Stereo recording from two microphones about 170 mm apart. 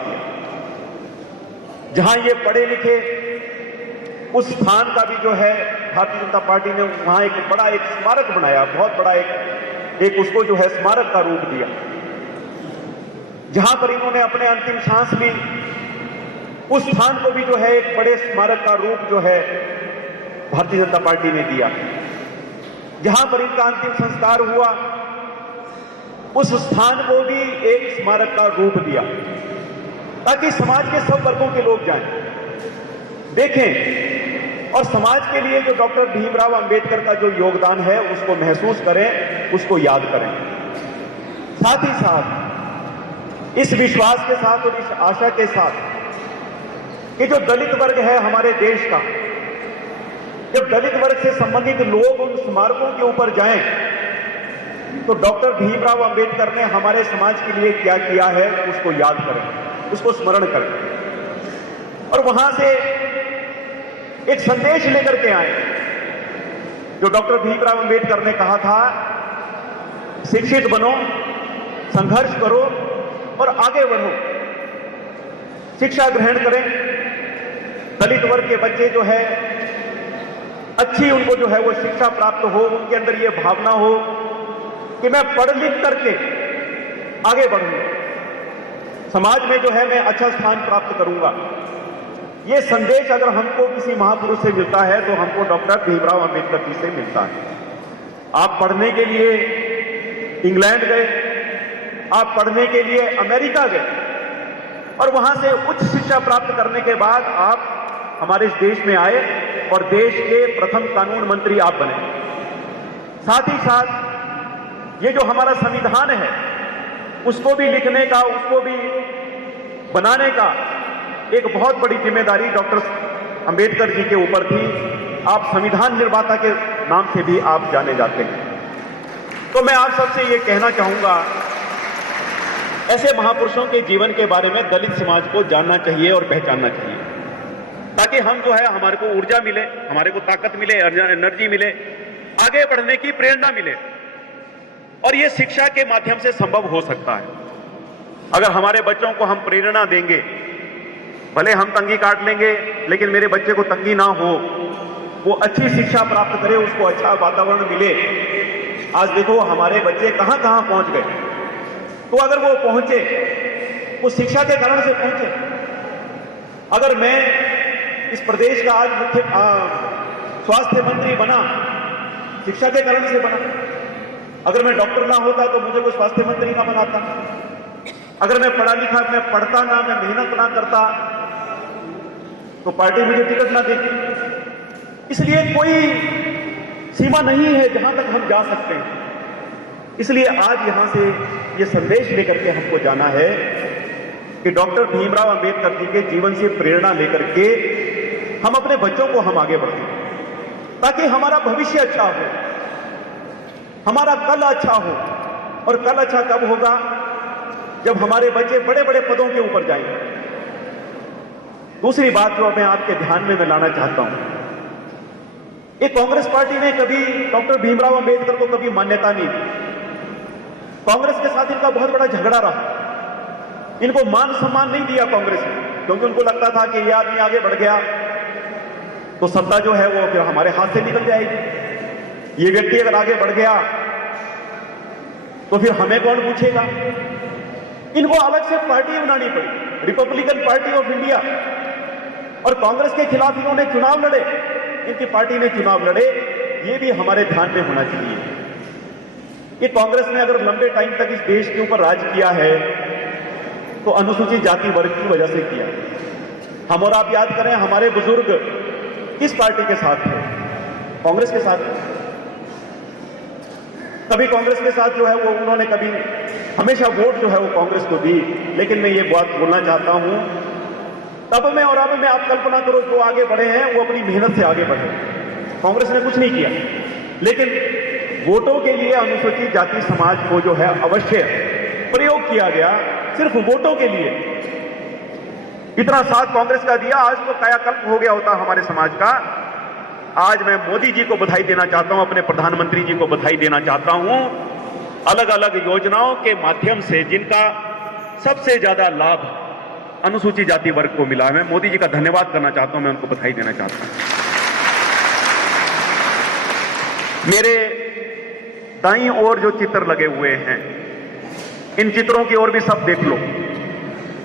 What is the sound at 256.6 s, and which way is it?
A man's voice, 45° right (ahead or behind).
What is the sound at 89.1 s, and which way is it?
A man's voice, 40° right (ahead or behind).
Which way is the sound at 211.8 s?
45° right (ahead or behind).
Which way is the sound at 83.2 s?
40° right (ahead or behind).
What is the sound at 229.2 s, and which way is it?
A man's voice, 45° right (ahead or behind).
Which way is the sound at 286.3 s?
Centre (ahead or behind).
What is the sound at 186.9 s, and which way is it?
A man's voice, 55° right (ahead or behind).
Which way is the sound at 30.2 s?
45° right (ahead or behind).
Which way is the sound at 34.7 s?
45° right (ahead or behind).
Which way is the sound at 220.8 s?
45° right (ahead or behind).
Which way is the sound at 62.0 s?
35° right (ahead or behind).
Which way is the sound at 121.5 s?
30° right (ahead or behind).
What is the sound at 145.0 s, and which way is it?
A man's voice, 65° left (ahead or behind).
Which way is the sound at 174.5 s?
45° right (ahead or behind).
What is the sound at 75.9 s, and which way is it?
A man's voice, 40° right (ahead or behind).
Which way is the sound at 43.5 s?
50° right (ahead or behind).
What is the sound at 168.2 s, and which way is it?
A man's voice, 45° right (ahead or behind).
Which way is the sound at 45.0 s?
50° right (ahead or behind).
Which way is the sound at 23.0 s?
50° right (ahead or behind).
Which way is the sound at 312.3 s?
10° left (ahead or behind).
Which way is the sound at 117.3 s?
30° right (ahead or behind).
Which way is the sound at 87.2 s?
40° right (ahead or behind).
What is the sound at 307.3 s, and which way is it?
A man's voice, 25° left (ahead or behind).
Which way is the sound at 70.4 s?
40° right (ahead or behind).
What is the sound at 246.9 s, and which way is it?
A man's voice, 50° right (ahead or behind).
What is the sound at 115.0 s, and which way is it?
A man's voice, 35° right (ahead or behind).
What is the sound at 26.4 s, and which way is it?
A man's voice, 45° right (ahead or behind).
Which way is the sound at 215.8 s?
45° right (ahead or behind).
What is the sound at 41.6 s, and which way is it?
A man's voice, 45° right (ahead or behind).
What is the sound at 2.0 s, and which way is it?
A man's voice, 50° right (ahead or behind).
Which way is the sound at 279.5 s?
20° right (ahead or behind).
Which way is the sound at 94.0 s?
40° right (ahead or behind).